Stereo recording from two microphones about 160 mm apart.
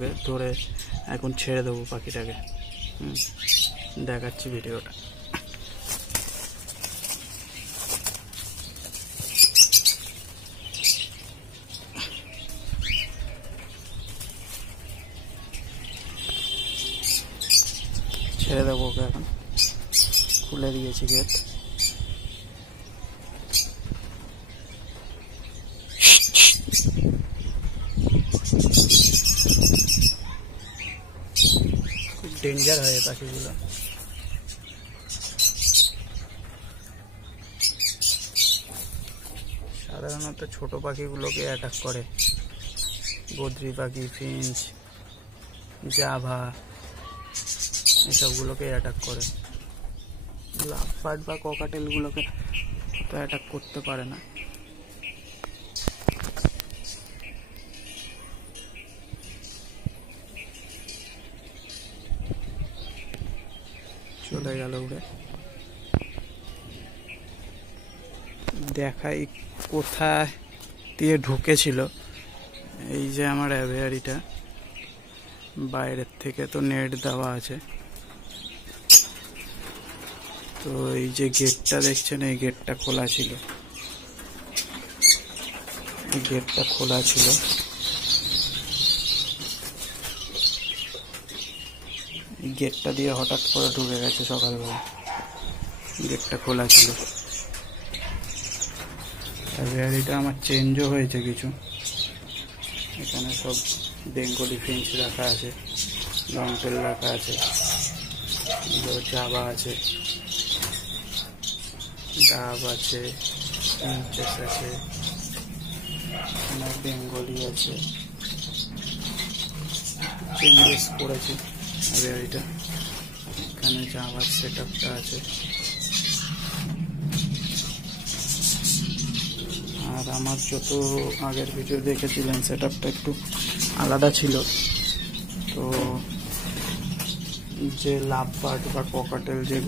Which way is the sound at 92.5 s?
Centre (ahead or behind).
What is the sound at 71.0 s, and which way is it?
Speech, centre (ahead or behind).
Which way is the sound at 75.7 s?
15° left (ahead or behind).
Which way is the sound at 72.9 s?
5° left (ahead or behind).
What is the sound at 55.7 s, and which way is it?
Bird, 70° right (ahead or behind).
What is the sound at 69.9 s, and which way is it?
Speech, 10° left (ahead or behind).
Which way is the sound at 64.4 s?
Centre (ahead or behind).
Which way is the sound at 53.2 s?
5° right (ahead or behind).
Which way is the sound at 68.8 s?
5° right (ahead or behind).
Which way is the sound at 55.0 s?
90° right.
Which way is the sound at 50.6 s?
Centre (ahead or behind).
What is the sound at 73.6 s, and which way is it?
Speech, 15° left (ahead or behind).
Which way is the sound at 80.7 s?
5° left (ahead or behind).